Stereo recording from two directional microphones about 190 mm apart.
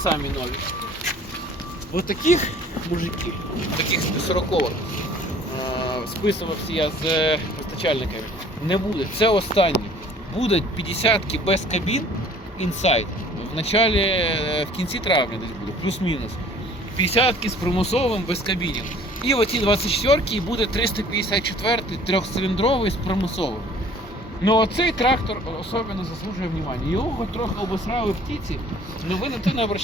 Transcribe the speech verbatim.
Самі нові. Ось таких мужиків, таких сорокових, списувався я з постачальниками, не буде. Це останні. Будуть п'ятдесятки без кабін інсайд. В началі, в кінці травня десь буде, плюс-мінус. п'ятдесятки з примусовим без кабінів. І оці двадцять четвірки буде триста п'ятдесят чотири трьохциліндровий з примусовим. Ну оцей трактор особливо заслужує внимання. Його трохи обосрали птиці, але ви на те не обращаєте.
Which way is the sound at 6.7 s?
25° left (ahead or behind).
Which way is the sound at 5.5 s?
25° left (ahead or behind).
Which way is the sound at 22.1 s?
30° left (ahead or behind).